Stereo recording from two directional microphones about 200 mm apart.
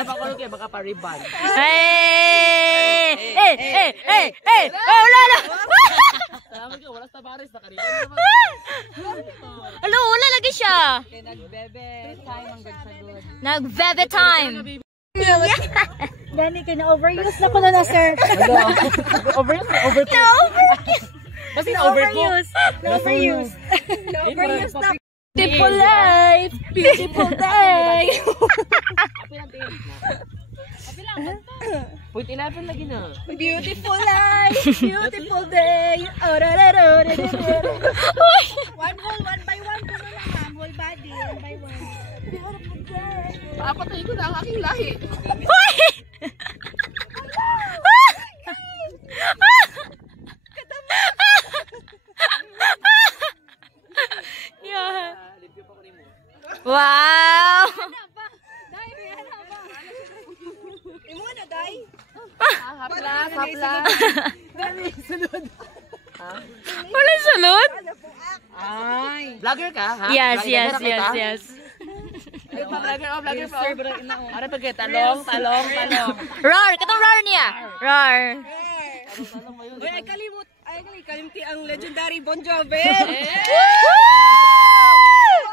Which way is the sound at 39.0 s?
15° left (ahead or behind).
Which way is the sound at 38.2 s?
30° left (ahead or behind).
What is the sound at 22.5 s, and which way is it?
Speech, centre (ahead or behind).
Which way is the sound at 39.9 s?
5° left (ahead or behind).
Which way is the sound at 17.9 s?
50° right (ahead or behind).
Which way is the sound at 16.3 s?
35° left (ahead or behind).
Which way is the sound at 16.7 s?
55° left (ahead or behind).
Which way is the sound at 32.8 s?
55° left (ahead or behind).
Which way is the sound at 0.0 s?
15° left (ahead or behind).